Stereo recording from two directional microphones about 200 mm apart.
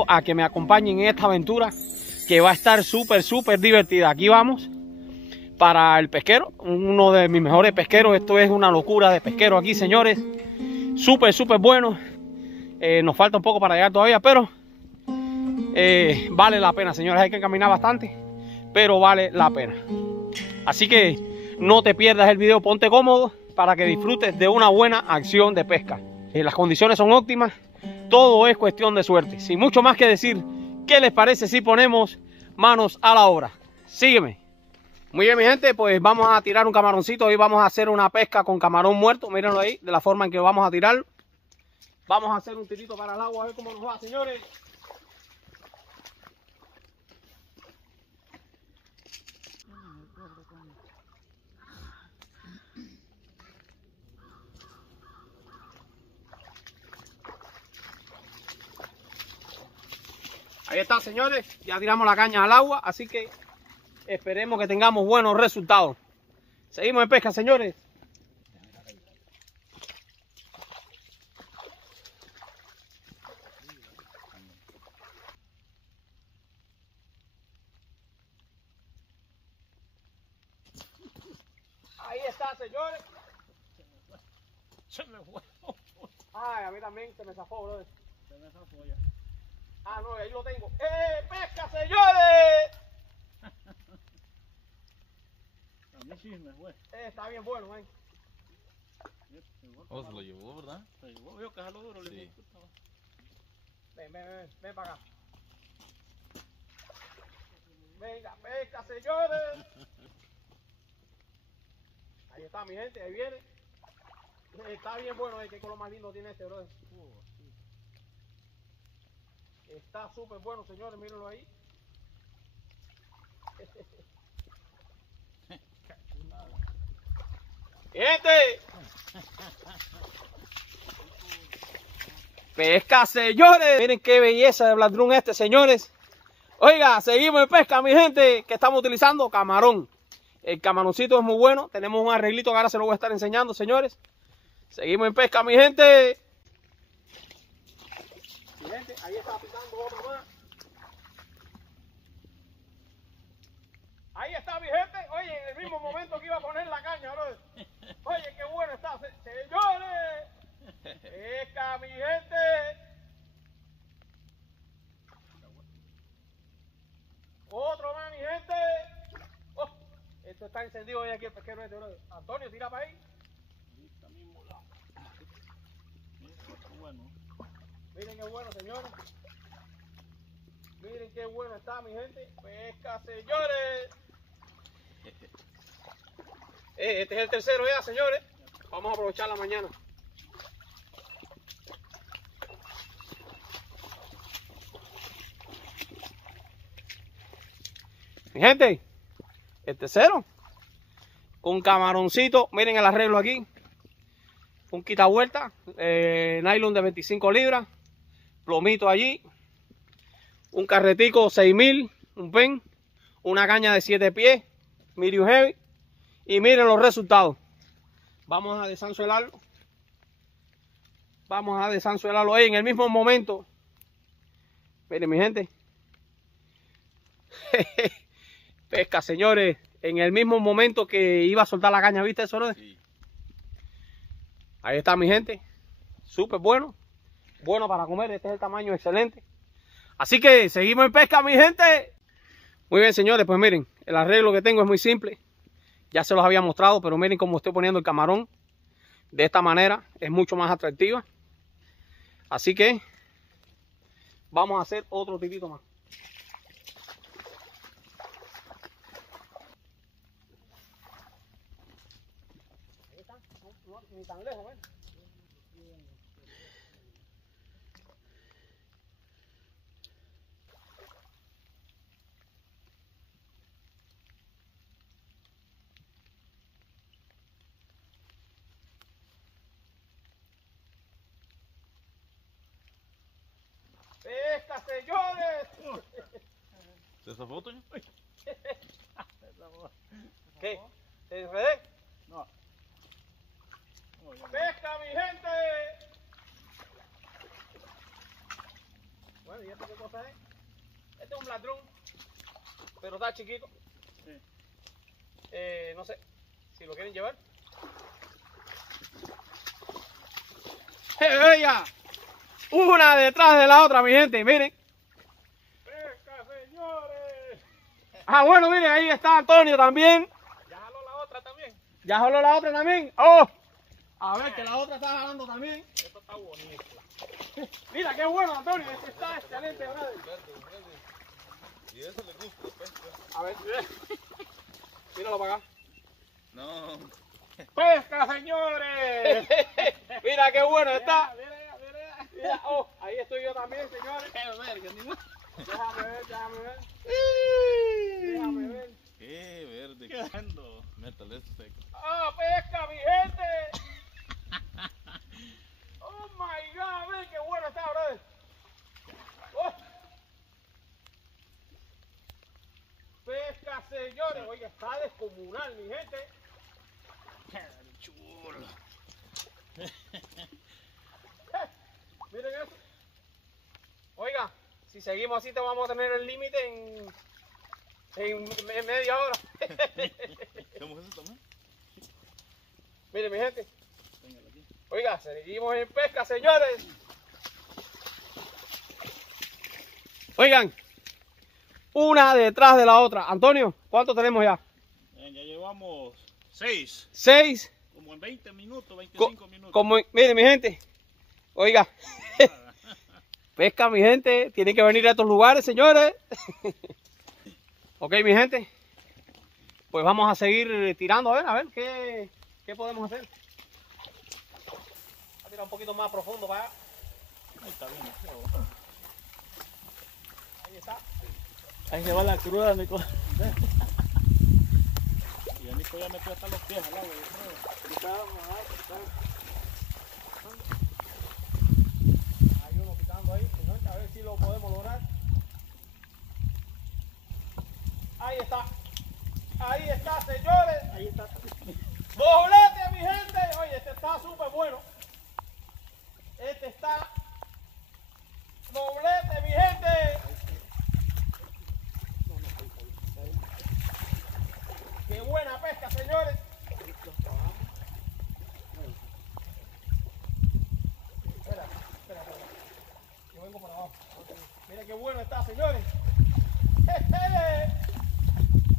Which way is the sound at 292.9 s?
30° left (ahead or behind).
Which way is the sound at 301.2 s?
10° left (ahead or behind).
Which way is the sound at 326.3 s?
35° left (ahead or behind).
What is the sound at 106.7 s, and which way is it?
Boat, 10° left (ahead or behind).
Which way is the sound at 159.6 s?
5° left (ahead or behind).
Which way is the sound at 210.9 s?
Centre (ahead or behind).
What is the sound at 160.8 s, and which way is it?
Speech, 5° left (ahead or behind).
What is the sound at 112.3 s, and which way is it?
Speech, 10° left (ahead or behind).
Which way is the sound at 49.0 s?
50° left (ahead or behind).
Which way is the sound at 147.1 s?
35° left (ahead or behind).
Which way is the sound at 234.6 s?
5° left (ahead or behind).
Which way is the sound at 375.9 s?
5° left (ahead or behind).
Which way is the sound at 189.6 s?
25° left (ahead or behind).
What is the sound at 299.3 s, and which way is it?
Speech, 10° left (ahead or behind).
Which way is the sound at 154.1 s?
5° left (ahead or behind).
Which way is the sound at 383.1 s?
5° left (ahead or behind).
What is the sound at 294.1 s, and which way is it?
Speech, 15° left (ahead or behind).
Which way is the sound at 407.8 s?
5° left (ahead or behind).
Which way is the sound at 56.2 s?
15° left (ahead or behind).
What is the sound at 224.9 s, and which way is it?
Speech, 10° left (ahead or behind).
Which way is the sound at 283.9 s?
5° left (ahead or behind).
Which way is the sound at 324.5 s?
45° left (ahead or behind).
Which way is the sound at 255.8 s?
40° left (ahead or behind).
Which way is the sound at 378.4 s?
10° left (ahead or behind).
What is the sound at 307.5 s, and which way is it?
Boat, 20° left (ahead or behind).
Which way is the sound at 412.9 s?
35° left (ahead or behind).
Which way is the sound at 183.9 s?
15° left (ahead or behind).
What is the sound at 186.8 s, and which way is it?
Speech, 5° left (ahead or behind).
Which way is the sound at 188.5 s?
25° left (ahead or behind).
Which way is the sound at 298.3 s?
10° left (ahead or behind).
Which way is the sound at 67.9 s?
50° left (ahead or behind).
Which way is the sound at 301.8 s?
25° left (ahead or behind).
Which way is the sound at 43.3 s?
35° left (ahead or behind).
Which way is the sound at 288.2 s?
5° left (ahead or behind).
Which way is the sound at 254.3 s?
5° left (ahead or behind).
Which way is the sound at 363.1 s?
5° left (ahead or behind).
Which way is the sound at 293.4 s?
25° left (ahead or behind).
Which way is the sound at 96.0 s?
Centre (ahead or behind).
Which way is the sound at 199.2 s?
20° left (ahead or behind).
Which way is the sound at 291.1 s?
5° left (ahead or behind).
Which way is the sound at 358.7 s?
5° left (ahead or behind).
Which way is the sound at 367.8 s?
5° left (ahead or behind).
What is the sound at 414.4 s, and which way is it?
Boat, 25° left (ahead or behind).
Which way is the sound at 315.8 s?
10° left (ahead or behind).